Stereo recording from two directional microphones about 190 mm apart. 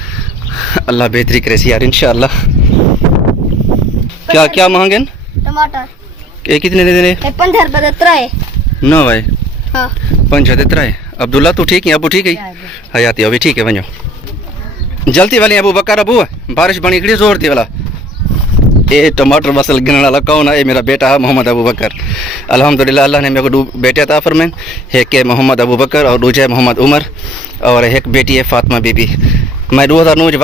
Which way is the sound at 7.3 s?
10° right (ahead or behind).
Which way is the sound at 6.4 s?
Centre (ahead or behind).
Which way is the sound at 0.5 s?
Centre (ahead or behind).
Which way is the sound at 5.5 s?
15° right (ahead or behind).